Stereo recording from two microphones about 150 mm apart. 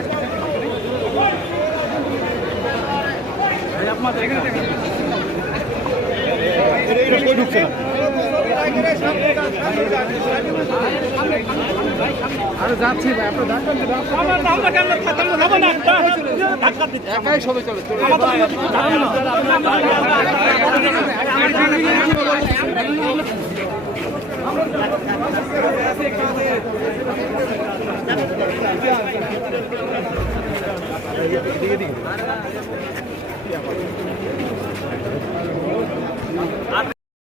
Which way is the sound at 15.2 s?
25° right (ahead or behind).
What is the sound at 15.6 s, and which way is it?
Speech, 40° right (ahead or behind).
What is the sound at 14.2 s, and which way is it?
Speech, 10° right (ahead or behind).